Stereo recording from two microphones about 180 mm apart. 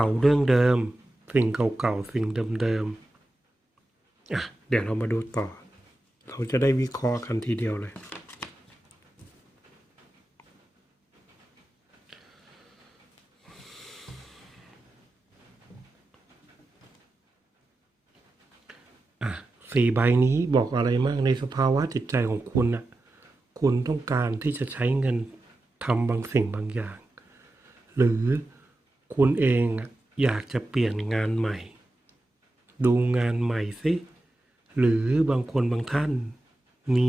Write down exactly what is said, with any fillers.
เอาเรื่องเดิมสิ่งเก่าๆสิ่งเดิมๆอ่ะเดี๋ยวเรามาดูต่อเราจะได้วิเคราะห์กันทีเดียวเลยอ่ะสี่ใบนี้บอกอะไรมากในสภาวะจิตใจของคุณน่ะคุณต้องการที่จะใช้เงินทำบางสิ่งบางอย่างหรือคุณเองอยากจะเปลี่ยนงานใหม่ดูงานใหม่สิหรือบางคนบางท่านมี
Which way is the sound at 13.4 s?
Centre (ahead or behind).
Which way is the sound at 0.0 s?
5° left (ahead or behind).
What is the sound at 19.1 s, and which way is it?
Speech, 5° right (ahead or behind).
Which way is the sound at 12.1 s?
Centre (ahead or behind).